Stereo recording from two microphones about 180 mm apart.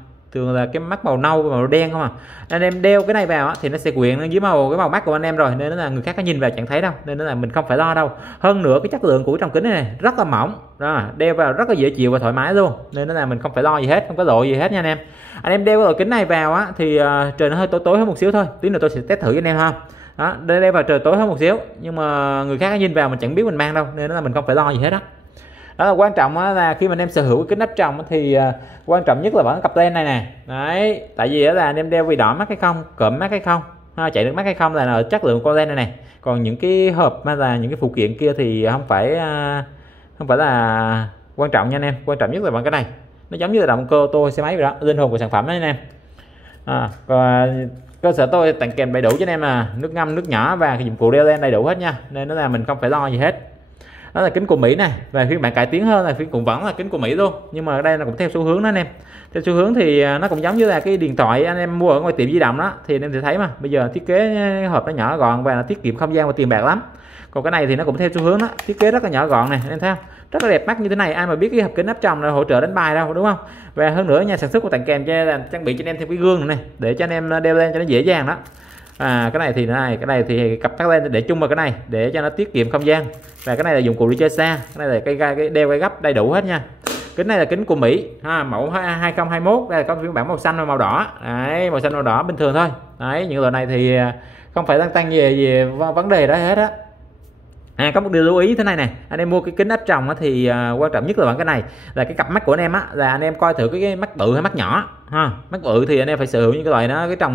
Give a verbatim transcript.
thường là cái mắt màu nâu màu đen không à. Anh em đeo cái này vào á, thì nó sẽ quyện dưới màu cái màu mắt của anh em rồi, nên là người khác có nhìn vào chẳng thấy đâu, nên là mình không phải lo đâu. Hơn nữa cái chất lượng của trong kính này, này rất là mỏng đó, đeo vào rất là dễ chịu và thoải mái luôn, nên là mình không phải lo gì hết, không có lộ gì hết nha anh em. Anh em đeo cái loại kính này vào á thì uh, trời nó hơi tối tối hơn một xíu thôi, tí nữa tôi sẽ test thử cho anh em ha. Đó, đeo vào trời tối hơn một xíu, nhưng mà người khác nhìn vào mình chẳng biết mình mang đâu, nên là mình không phải lo gì hết đó. Đó là quan trọng là khi mà anh em sở hữu cái kính áp tròng thì uh, quan trọng nhất là vẫn cặp len này nè. Đấy, tại vì là anh em đeo bị đỏ mắt hay không, cộm mắt hay không, ha, chạy nước mắt hay không là ở chất lượng con len này này. Còn những cái hộp hay là những cái phụ kiện kia thì không phải uh, không phải là quan trọng nha anh em. Quan trọng nhất là bằng cái này, nó giống như là động cơ ô tô xe máy vậy đó, linh hồn của sản phẩm đó anh em. À, còn cơ sở tôi tặng kèm đầy đủ cho anh em là nước ngâm, nước nhỏ và dụng cụ đeo len đầy đủ hết nha, nên nó là mình không phải lo gì hết. Đó là kính của Mỹ này, và phiên bản cải tiến hơn là phiên cũng vẫn là kính của Mỹ luôn, nhưng mà ở đây nó cũng theo xu hướng đó anh em. Theo xu hướng thì nó cũng giống như là cái điện thoại anh em mua ở ngoài tiệm di động đó, thì anh em sẽ thấy mà bây giờ thiết kế hộp nó nhỏ gọn và nó tiết kiệm không gian và tiền bạc lắm. Còn cái này thì nó cũng theo xu hướng đó, thiết kế rất là nhỏ gọn này, anh em thấy không? Rất là đẹp mắt như thế này, ai mà biết cái hộp kính áp tròng là hỗ trợ đánh bài đâu, đúng không? Và hơn nữa nhà sản xuất của tặng kèm cho là trang bị cho anh em thêm cái gương này để cho anh em đeo lên cho nó dễ dàng đó. À, cái này thì này, cái này thì cặp tắt lên để chung vào cái này để cho nó tiết kiệm không gian. Và cái này là dụng cụ đi chơi xa, cái này là cây cái đeo cái gấp đầy đủ hết nha. Kính này là kính của Mỹ ha, mẫu hai không hai mốt, đây là có phiên bản màu xanh và màu đỏ. Đấy, màu xanh màu đỏ bình thường thôi. Đấy, những loại này thì không phải tăng tăng về về vấn đề đó hết á. À, có một điều lưu ý thế này này, anh em mua cái kính áp tròng thì uh, quan trọng nhất là bằng cái này là cái cặp mắt của anh em á, là anh em coi thử cái, cái mắt bự hay mắt nhỏ ha. Mắt bự thì anh em phải sở hữu những cái loại nó cái tròng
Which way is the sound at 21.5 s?
5° right (ahead or behind).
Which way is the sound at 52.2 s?
15° left (ahead or behind).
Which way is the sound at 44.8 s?
5° left (ahead or behind).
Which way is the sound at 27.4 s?
10° left (ahead or behind).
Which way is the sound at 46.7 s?
10° left (ahead or behind).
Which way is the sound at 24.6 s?
30° right (ahead or behind).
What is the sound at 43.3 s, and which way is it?
Speech, 10° left (ahead or behind).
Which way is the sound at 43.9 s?
5° right (ahead or behind).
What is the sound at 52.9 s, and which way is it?
Speech, 5° right (ahead or behind).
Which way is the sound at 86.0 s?
5° left (ahead or behind).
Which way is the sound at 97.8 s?
5° left (ahead or behind).